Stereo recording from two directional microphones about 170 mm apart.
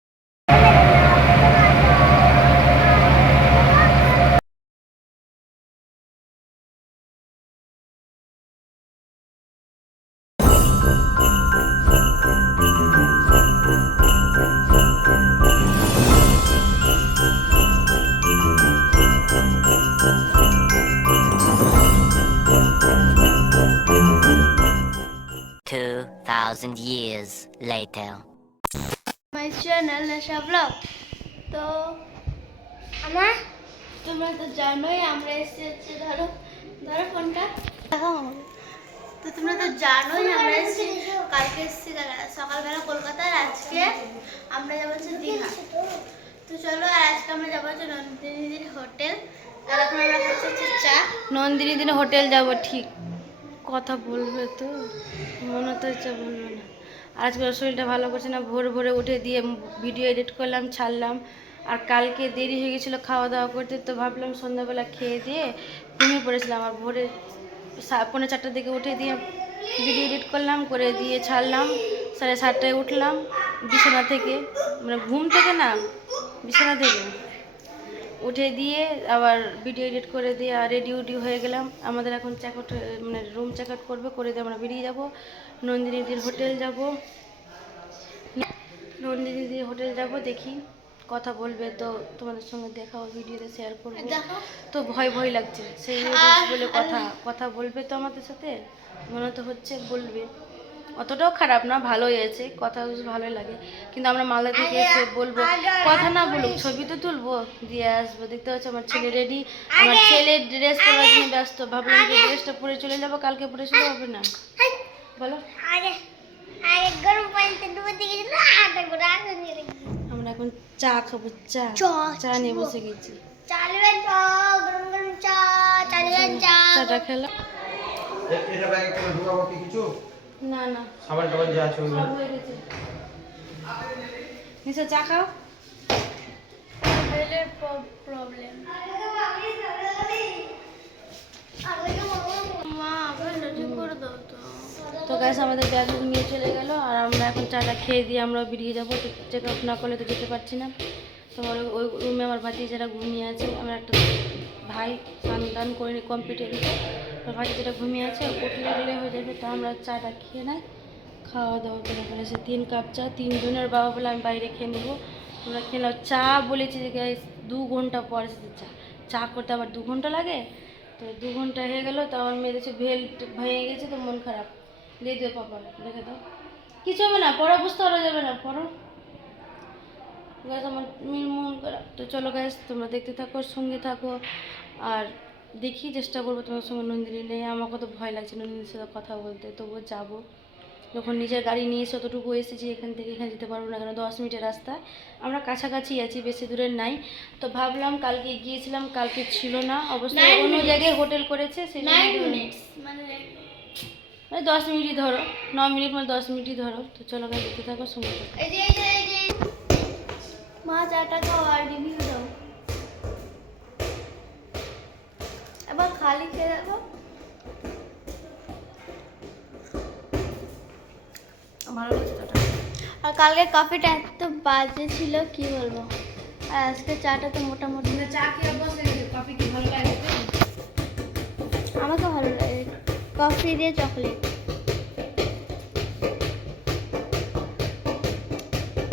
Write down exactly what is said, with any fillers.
two thousand years later. My channel Nesha Vlog. তো আমরা তোমরা তো জানোই আমরা এসেছি ধরো ধরো ফোনটা দেখাও আমাকে। তো তোমরা তো জানোই আমরা এসেছি কালকে এসেছি সকালবেলা কলকাতায়, আজকে আমরা যাবো হচ্ছে দীঘা। তো চলো, আর আজকে আমরা যাবো হচ্ছে নন্দিনীদির হোটেল। আর এখন আমরা খাচ্ছি হচ্ছে চা। নন্দিনীদির হোটেল যাবো, ঠিক কথা বলবে তো, মনে তো ইচ্ছা বলবে না। আজকে শরীরটা ভালো করছে না, ভোর ভোরে উঠে দিয়ে ভিডিও এডিট করলাম, ছাড়লাম। আর কালকে দেরি হয়ে গেছিলো খাওয়া দাওয়া করতে, তো ভাবলাম সন্ধ্যাবেলা খেয়ে দিয়ে ঘুমিয়ে পড়েছিলাম। আর ভোরে পৌনে চারটার দিকে উঠে দিয়ে ভিডিও এডিট করলাম, করে দিয়ে ছাড়লাম। সাড়ে সাতটায় উঠলাম বিছানা থেকে, মানে ঘুম থেকে না, বিছানা থেকে উঠে দিয়ে আবার ভিডিও এডিট করে দিয়ে আর রেডি উডি হয়ে গেলাম। আমাদের এখন চেক আউট, মানে রুম চেক আউট করবে, করে দিয়ে আমরা বেরিয়ে যাব, নন্দিনীদির হোটেল যাব। নন্দিনীদির হোটেল যাব, দেখি কথা বলবে তো তোমাদের সঙ্গে দেখাও, ভিডিওতে শেয়ার করবো। তো ভয় ভয় লাগছে, সেই বলে কথা কথা বলবে তো আমাদের সাথে, মনে তো হচ্ছে বলবে। অতটাও খারাপ না, ভালোই আছে, কথা ভালোই লাগে। কিন্তু আমরা মালদা থেকে এসে বলবো, কথা না বলুক, ছবি তো তুলবো, দিয়ে আসবো। দেখতে পাচ্ছি আমার ছেলে রেডি, আমার ছেলের ড্রেস পরার জন্য ব্যস্ত। ভাবলাম যে ড্রেসটা পরে চলে যাবো, কালকে পরে চলে হবে না, বলো। আমরা এখন চা খাবো, চা চা নিয়ে বসে গেছি। চাটা খেলাম না না খাবার দাবার যা আছে ওই হয়ে গেছে। নিশা চা খাও। মোবাইলের প্রবলেম মা, আবার লজি করে দাও তো। তো গাইস আমাদের ব্যাগ নিয়ে চলে গেল, আর আমরা এখন চাটা খেয়ে দিয়ে আমরা বেরিয়ে যাবো। তো চেক আপ না করলে তো যেতে পারছি না। তোমার ওই রুমে আমার ভাতিজারা ঘুমিয়ে আছে, আমার একটা ভাই স্নান টান করে কমপ্লিট হয়ে গেছে, ভাতিজারা ঘুমিয়ে আছে, উঠলে গেলে হয়ে যাবে। তো আমরা চাটা খেয়ে নাই, খাওয়া দাওয়া করে ফেলেছে। তিন কাপ চা, তিনজনের বাবা বলে আমি বাইরে খেয়ে নেবো, তোমরা খেয়ে নাও। চা বলেছি যে দু ঘন্টা পর এসেছে চা, চা করতে আবার দু ঘন্টা লাগে। তো দু ঘন্টা হয়ে গেলো, তো আমার মেয়ে দেখছে ভেল ভেঙে গেছে, তো মন খারাপ। দিয়ে দিও পাপা, রেখে দাও, কিছু হবে না, পড়া বুঝতে পারা যাবে না, পড়ো। গ্যাস আমার মেয়ের মন খারাপ। তো চলো গ্যাস, তোমরা দেখতে থাকো, সঙ্গে থাকো। আর দেখি চেষ্টা করবো তোমার সঙ্গে নন্দিনী নেই। আমাকে তো ভয় লাগছে নন্দিনীর সাথে কথা বলতে, তবুও যাবো। যখন নিজের গাড়ি নিয়ে এসে অতটুকু এসেছি, এখান থেকে এখানে যেতে পারবো না, কেন দশ মিনিটের রাস্তা, আমরা কাছাকাছি আছি, বেশি দূরে নাই। তো ভাবলাম কালকে গিয়েছিলাম, কালকে ছিল না, অবশ্যই অন্য জায়গায় হোটেল করেছে, সেই মানে দশ মিনিটই ধরো, ন মিনিট মানে দশ মিনিটই ধরো। তো চলো গাড়ি দেখতে থাকো, সঙ্গে থাকো। মা চাটা খাও আর রিভিউ দাও, এবার খালি খেয়ে দেখো। ভালো লাগছে চাটা। আর কালকে কফিটা এত বাজে ছিল কি বলবো, আর আজকে চাটা তো মোটামুটি। চা খেয়ে বসে গেছে, কফি কি ভালো লাগে? আমাকে ভালো লাগে, কফি দিয়ে চকলেট।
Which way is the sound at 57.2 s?
Centre (ahead or behind).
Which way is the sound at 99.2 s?
5° right (ahead or behind).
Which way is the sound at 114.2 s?
15° left (ahead or behind).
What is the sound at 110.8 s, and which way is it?
A child's voice, 15° left (ahead or behind).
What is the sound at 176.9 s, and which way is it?
A woman's voice, 20° right (ahead or behind).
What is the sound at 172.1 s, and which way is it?
A woman's voice, 15° right (ahead or behind).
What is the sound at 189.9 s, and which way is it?
Speech, 10° left (ahead or behind).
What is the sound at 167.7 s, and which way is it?
Speech, 5° left (ahead or behind).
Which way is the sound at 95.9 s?
35° left (ahead or behind).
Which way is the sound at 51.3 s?
Centre (ahead or behind).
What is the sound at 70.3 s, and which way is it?
A woman's voice, 5° right (ahead or behind).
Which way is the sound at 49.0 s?
Centre (ahead or behind).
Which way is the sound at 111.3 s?
5° right (ahead or behind).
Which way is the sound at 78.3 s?
5° right (ahead or behind).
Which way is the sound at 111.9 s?
15° left (ahead or behind).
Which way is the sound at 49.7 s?
5° left (ahead or behind).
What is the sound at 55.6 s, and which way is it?
A woman's voice, centre (ahead or behind).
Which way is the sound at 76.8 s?
40° left (ahead or behind).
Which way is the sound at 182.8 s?
15° left (ahead or behind).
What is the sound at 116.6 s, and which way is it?
A woman's voice, centre (ahead or behind).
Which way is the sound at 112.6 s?
10° right (ahead or behind).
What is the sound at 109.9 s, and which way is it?
A child's voice, 15° left (ahead or behind).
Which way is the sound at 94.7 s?
5° right (ahead or behind).